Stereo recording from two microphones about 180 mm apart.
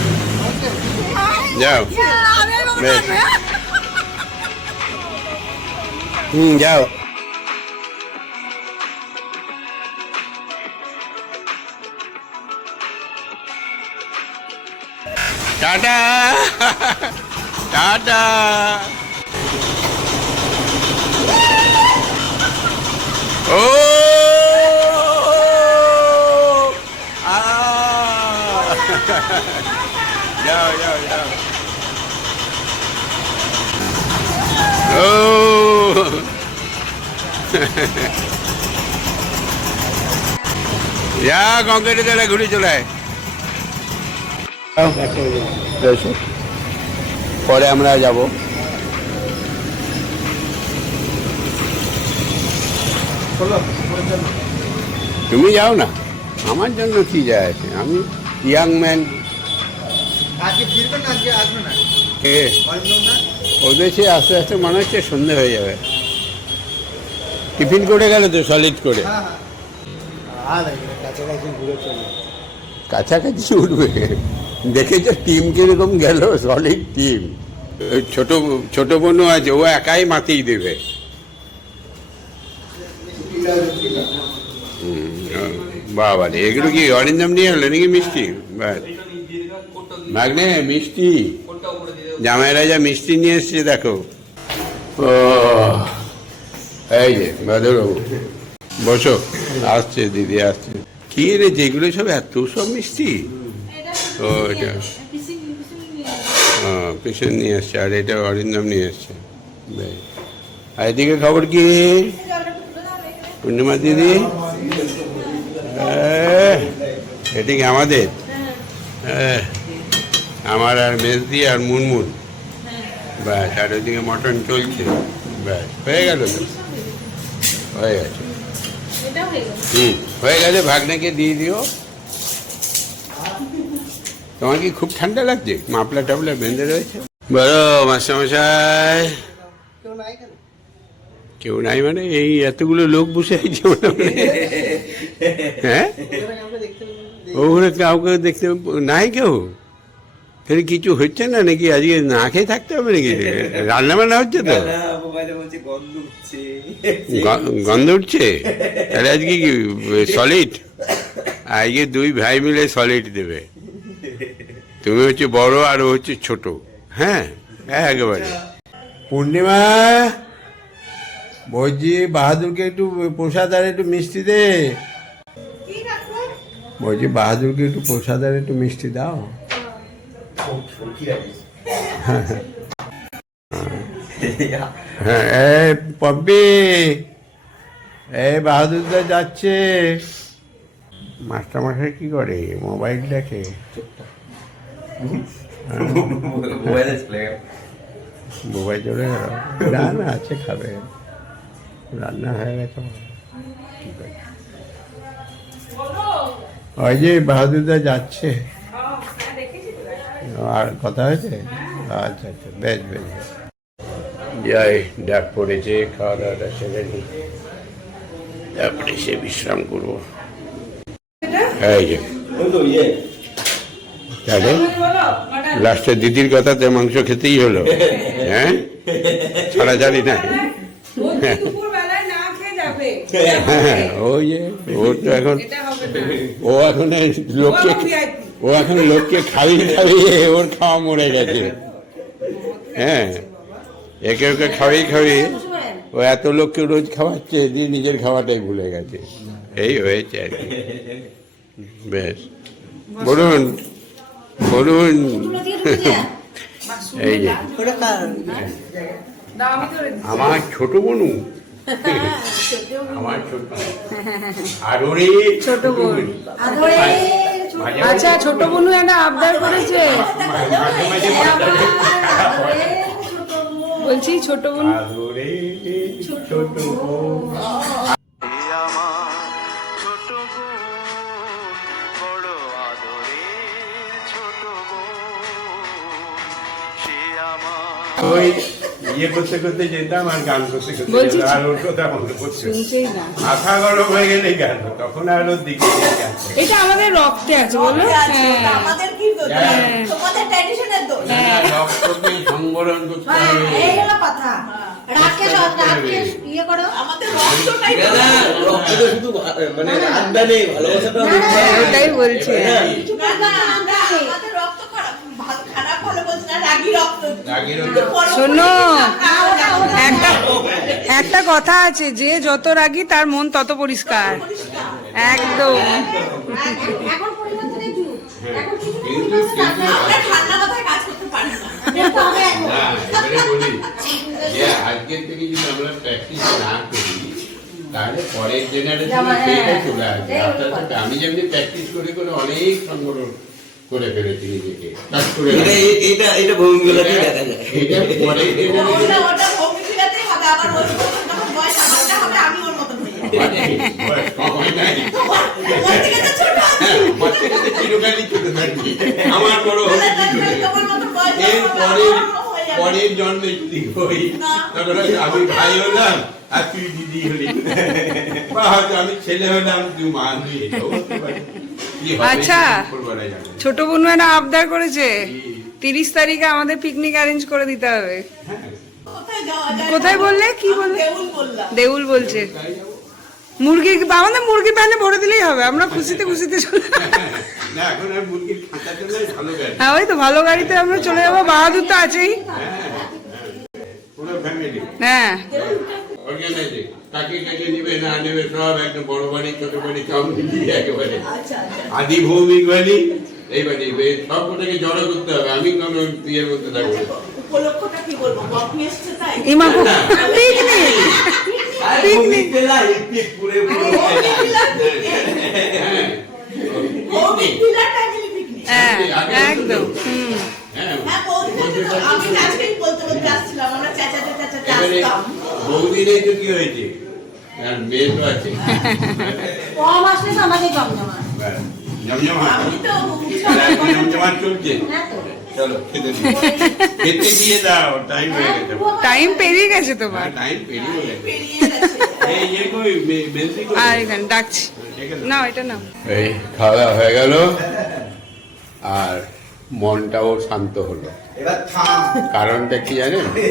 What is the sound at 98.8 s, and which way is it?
A man's voice, centre (ahead or behind).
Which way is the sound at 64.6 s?
5° right (ahead or behind).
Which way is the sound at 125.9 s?
Centre (ahead or behind).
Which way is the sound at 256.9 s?
10° right (ahead or behind).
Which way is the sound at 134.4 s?
Centre (ahead or behind).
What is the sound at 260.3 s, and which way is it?
Speech, centre (ahead or behind).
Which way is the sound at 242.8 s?
10° right (ahead or behind).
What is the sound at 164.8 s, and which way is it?
A man's voice, centre (ahead or behind).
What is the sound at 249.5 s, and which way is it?
Speech, 5° right (ahead or behind).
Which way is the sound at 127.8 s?
Centre (ahead or behind).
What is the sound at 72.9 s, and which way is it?
A man's voice, 15° left (ahead or behind).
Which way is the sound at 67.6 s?
20° right (ahead or behind).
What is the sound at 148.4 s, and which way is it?
A man's voice, centre (ahead or behind).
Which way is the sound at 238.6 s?
40° right (ahead or behind).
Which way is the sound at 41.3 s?
Centre (ahead or behind).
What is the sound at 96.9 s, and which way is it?
Speech, centre (ahead or behind).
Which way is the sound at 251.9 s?
10° right (ahead or behind).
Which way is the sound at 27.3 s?
15° left (ahead or behind).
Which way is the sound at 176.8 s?
10° left (ahead or behind).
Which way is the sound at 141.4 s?
Centre (ahead or behind).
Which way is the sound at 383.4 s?
5° right (ahead or behind).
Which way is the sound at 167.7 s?
5° right (ahead or behind).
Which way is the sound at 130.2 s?
Centre (ahead or behind).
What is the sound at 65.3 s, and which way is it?
Speech, 15° right (ahead or behind).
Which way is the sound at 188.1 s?
Centre (ahead or behind).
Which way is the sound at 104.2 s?
Centre (ahead or behind).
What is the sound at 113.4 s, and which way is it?
A man's voice, 10° right (ahead or behind).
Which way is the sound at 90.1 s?
25° right (ahead or behind).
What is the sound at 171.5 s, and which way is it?
Speech, centre (ahead or behind).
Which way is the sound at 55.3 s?
10° right (ahead or behind).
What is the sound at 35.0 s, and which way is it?
Music, centre (ahead or behind).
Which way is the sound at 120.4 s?
Centre (ahead or behind).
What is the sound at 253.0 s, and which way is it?
Speech, 5° left (ahead or behind).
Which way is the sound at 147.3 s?
5° right (ahead or behind).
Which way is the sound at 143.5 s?
Centre (ahead or behind).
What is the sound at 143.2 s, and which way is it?
Speech, 10° left (ahead or behind).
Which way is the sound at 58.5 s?
15° right (ahead or behind).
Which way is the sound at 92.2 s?
10° right (ahead or behind).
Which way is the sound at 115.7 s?
15° right (ahead or behind).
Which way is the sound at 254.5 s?
5° left (ahead or behind).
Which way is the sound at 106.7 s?
Centre (ahead or behind).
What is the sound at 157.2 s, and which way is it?
A man's voice, centre (ahead or behind).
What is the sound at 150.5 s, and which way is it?
A man's voice, 10° right (ahead or behind).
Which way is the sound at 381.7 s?
Centre (ahead or behind).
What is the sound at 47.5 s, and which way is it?
Speech, 15° right (ahead or behind).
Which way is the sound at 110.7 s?
10° right (ahead or behind).